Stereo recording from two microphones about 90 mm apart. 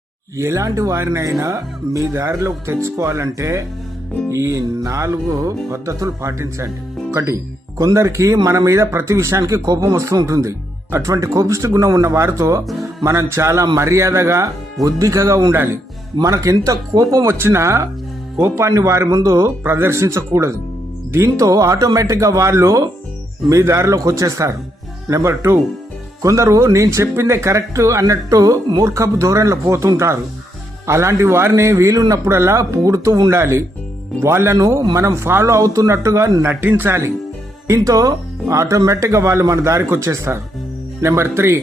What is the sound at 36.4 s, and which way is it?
Speech, 25° right (ahead or behind).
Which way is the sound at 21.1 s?
30° right (ahead or behind).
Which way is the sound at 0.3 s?
35° right (ahead or behind).